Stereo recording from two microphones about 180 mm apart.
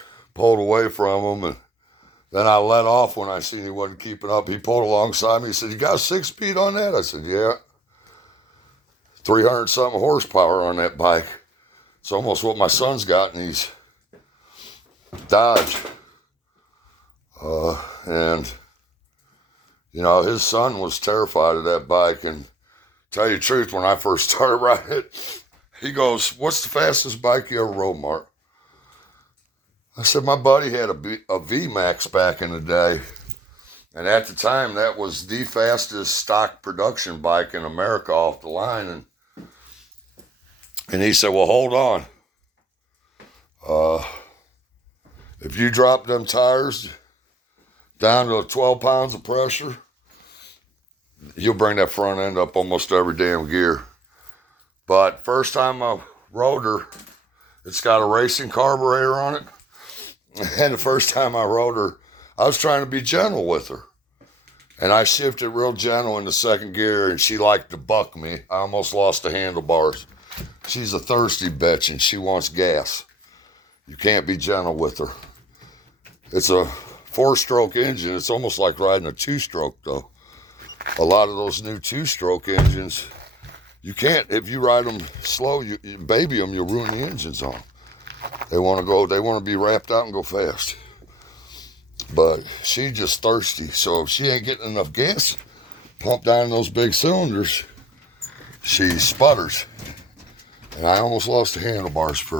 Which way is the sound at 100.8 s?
25° left (ahead or behind).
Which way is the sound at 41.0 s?
Centre (ahead or behind).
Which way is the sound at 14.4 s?
25° left (ahead or behind).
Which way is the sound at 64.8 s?
15° left (ahead or behind).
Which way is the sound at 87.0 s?
15° left (ahead or behind).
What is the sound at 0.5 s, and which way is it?
Speech, 5° left (ahead or behind).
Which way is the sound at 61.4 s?
15° left (ahead or behind).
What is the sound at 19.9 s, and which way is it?
Speech, 15° left (ahead or behind).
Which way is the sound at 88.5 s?
25° left (ahead or behind).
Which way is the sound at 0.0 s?
25° left (ahead or behind).